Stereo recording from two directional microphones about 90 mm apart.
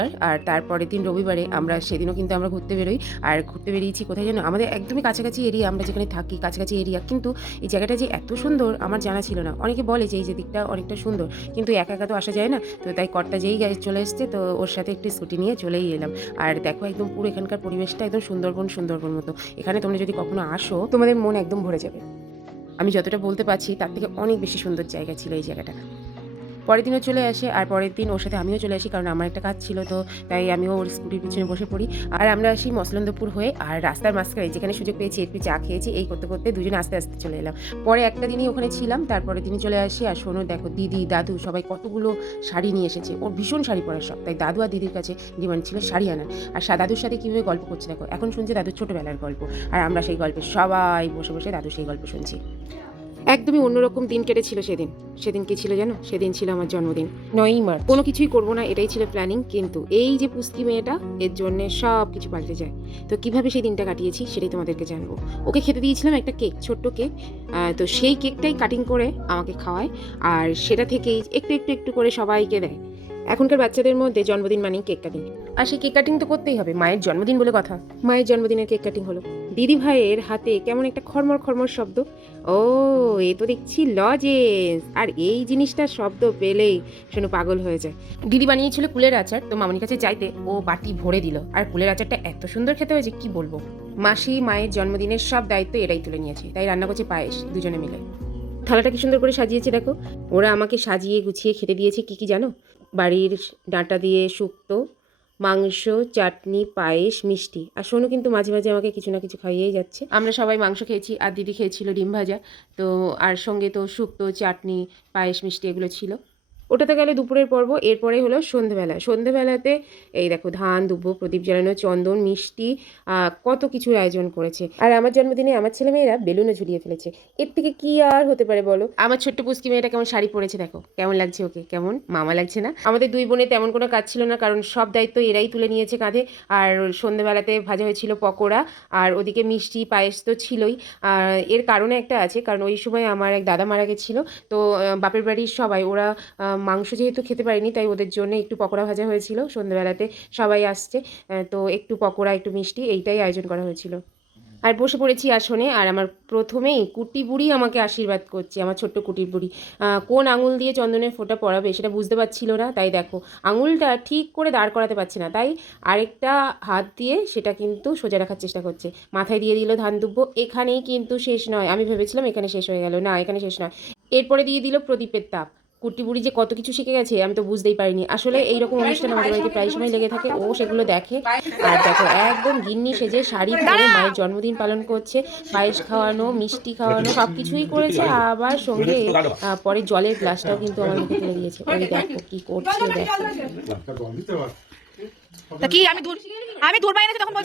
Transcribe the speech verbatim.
আর তারপরের দিন রবিবারে আমরা সেদিনও কিন্তু আমরা ঘুরতে বেরোই। আর ঘুরতে বেরিয়েছি কোথায় যেন, আমাদের একদমই কাছাকাছি এরিয়া, আমরা যেখানে থাকি কাছাকাছি এরিয়া, কিন্তু এই জায়গাটা যে এত সুন্দর আমার জানা ছিল না। অনেকে বলে যে এই যে দিকটা অনেকটা সুন্দর, কিন্তু একা একা তো আসা যায় না, তো তাই কর্তা যেই গাড়ি চলে এসছে তো ওর সাথে একটু স্কুটি নিয়ে চলেই এলাম। আর দেখো একদম পুরো এখানকার পরিবেশটা একদম সুন্দরবন সুন্দরবন মতো। এখানে তোমরা যদি কখনো আসো তোমাদের মন একদম ভরে যাবে। আমি যতটা বলতে পারছি তার থেকে অনেক বেশি সুন্দর জায়গা ছিল এই জায়গাটা। পরের দিনও চলে আসে, আর পরের দিন ওর সাথে আমিও চলে আসি, কারণ আমার একটা কাজ ছিল, তো তাই আমিও ওর স্কুটির পিছনে বসে পড়ি। আর আমরা আসি মসলন্দপুর হয়ে, আর রাস্তার মাঝখানে যেখানে সুযোগ পেয়েছি একটু চা খেয়েছি, এই করতে করতে দুজনে আস্তে আস্তে চলে এলাম। পরে একটা দিনই ওখানে ছিলাম, তারপরের দিনই চলে আসি। আর শোনো দেখো দিদি দাদু সবাই কতগুলো শাড়ি নিয়ে এসেছে, ওর ভীষণ শাড়ি পরার শখ, তাই দাদু আর দিদির কাছে ডিমান্ড ছিল শাড়ি আনার। আর দাদুর সাথে কীভাবে গল্প করছে দেখো, এখন শুনছে দাদুর ছোটোবেলার গল্প, আর আমরা সেই গল্পে সবাই বসে বসে দাদু সেই গল্প শুনছি। একদমই অন্যরকম দিন কেটেছিল সেদিন। সেদিন কি ছিল জানো? সেদিন ছিল আমার জন্মদিন, নয়ই মার্চ। কোনো কিছুই করবো না এটাই ছিল প্ল্যানিং, কিন্তু এই যে পুষ্টি মেয়েটা এর জন্যে সব কিছু পাল্টে যায়। তো কিভাবে সেই দিনটা কাটিয়েছি সেটাই তোমাদেরকে জানবো। ওকে খেতে দিয়েছিলাম একটা কেক, ছোট্ট কেক, তো সেই কেকটাই কাটিং করে আমাকে খাওয়ায়, আর সেটা থেকেই একটু একটু একটু করে সবাইকে দেয়। এখনকার বাচ্চাদের মধ্যে জন্মদিন মানেই কেক কাটিং, আর সেই কেক কাটিং তো করতেই হবে, মায়ের জন্মদিন বলে কথা। মায়ের জন্মদিনের কেক কাটিং হলো, দিদি ভাইয়ের হাতে কেমন একটা খরমর খরমর শব্দ। ও এ তো দেখছি লজেন্স, আর এই জিনিসটার শব্দ পেলেই শোনো পাগল হয়ে যায়। দিদি বানিয়েছিল কুলের আচার, তো মামনির কাছে চাইতে ও বাটি ভরে দিল, আর কুলের আচারটা এত সুন্দর খেতে হয়েছে কি বলবো। মাসি মায়ের জন্মদিনের সব দায়িত্ব এরাই তুলে নিয়েছে, তাই রান্না করছে পায়েস দুজনে মিলে। থালাটা কি সুন্দর করে সাজিয়েছে দেখো। ওরা আমাকে সাজিয়ে গুছিয়ে খেতে দিয়েছে কি কি জানো? বাড়ির ডাঁটা দিয়ে শুক্তো, মাংস, চাটনি, পায়েস, মিষ্টি। আর শোনো কিন্তু মাঝে মাঝে আমাকে কিছু না কিছু খাইয়েই যাচ্ছে। আমরা সবাই মাংস খেয়েছি, আর দিদি খেয়েছিল ডিম ভাজা, তো আর সঙ্গে তো শুক্তো, চাটনি, পায়েস, মিষ্টি এগুলো ছিল। ওটাতে গেলে দুপুরের পর্ব। এরপরে হলো সন্ধেবেলা। সন্ধেবেলাতে এই দেখো ধান দুব্বো, প্রদীপ জ্বালানো, চন্দন, মিষ্টি, কত কিছুর আয়োজন করেছে। আর আমার জন্মদিনে আমার ছেলেমেয়েরা বেলুনও ঝুলিয়ে ফেলেছে। এর থেকে কি আর হতে পারে বলো। আমার ছোট্ট পুষ্কি মেয়েটা কেমন শাড়ি পরেছে দেখো, কেমন লাগছে ওকে, কেমন মামা লাগছে না? আমাদের দুই বোনে তেমন কোনো কাজ ছিল না, কারণ সব দায়িত্ব এরাই তুলে নিয়েছে কাঁধে। আর সন্ধেবেলাতে ভাজা হয়েছিল পকোড়া, আর ওদিকে মিষ্টি পায়েস তো ছিলই। আর এর কারণে একটা আছে, কারণ ওই সময় আমার এক দাদা মারা গেছিলো, তো বাপের বাড়ির সবাই ওরা মাংস যেহেতু খেতে পারিনি, তাই ওদের জন্য একটু পকোড়া ভাজা হয়েছিল। সন্ধ্যাবেলাতে সবাই আসছে, তো একটু পকোড়া একটু মিষ্টি এইটাই আয়োজন করা হয়েছিল। আর বসে পড়েছি আসনে, আর আমার প্রথমেই কুটি বুড়ি আমাকে আশীর্বাদ করছে। আমার ছোট্ট কুটির বুড়ি কোন আঙুল দিয়ে চন্দনের ফোঁটা পড়াবে সেটা বুঝতে পারছিল না, তাই দেখো আঙুলটা ঠিক করে দাঁড় করাতে পারছে না, তাই আরেকটা হাত দিয়ে সেটা কিন্তু সোজা রাখার চেষ্টা করছে। মাথায় দিয়ে দিল ধান দুব্বো। এখানেই কিন্তু শেষ নয়, আমি ভেবেছিলাম এখানে শেষ হয়ে গেল, না এখানে শেষ নয়। এরপরে দিয়ে দিল প্রদীপের তাপ। কুটি বুড়ি যে কত কিছু শিখে গেছে আমি তো বুঝতেই পারিনি। আসলে এইরকম অনুষ্ঠান আমাদের বাড়িতে প্রায় সময় লেগে থাকে, ও সেগুলো দেখে। আর দেখো একদম গিন্নি সেজে শাড়ি পরে মায়ের জন্মদিন পালন করছে, পায়েস খাওয়ানো, মিষ্টি খাওয়ানো, সব কিছুই করেছে। আবার সঙ্গে পরে জলের গ্লাসটাও কিন্তু আমার মুখে তুলে দিয়েছে। ওই দেখো কি করছে, দেখো কি আমি দূর আমি দূর বাইরে তখন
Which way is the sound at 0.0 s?
40° right (ahead or behind).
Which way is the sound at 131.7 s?
40° right (ahead or behind).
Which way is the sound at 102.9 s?
20° right (ahead or behind).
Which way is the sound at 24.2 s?
25° right (ahead or behind).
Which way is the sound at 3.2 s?
25° right (ahead or behind).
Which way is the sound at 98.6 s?
25° right (ahead or behind).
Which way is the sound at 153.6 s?
30° right (ahead or behind).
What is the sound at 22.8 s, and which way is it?
Speech, 40° right (ahead or behind).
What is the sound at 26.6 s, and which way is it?
A woman's voice, 30° right (ahead or behind).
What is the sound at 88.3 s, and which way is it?
A woman's voice, 45° right (ahead or behind).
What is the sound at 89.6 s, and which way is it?
A woman's voice, 35° right (ahead or behind).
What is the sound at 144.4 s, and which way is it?
Speech, 15° right (ahead or behind).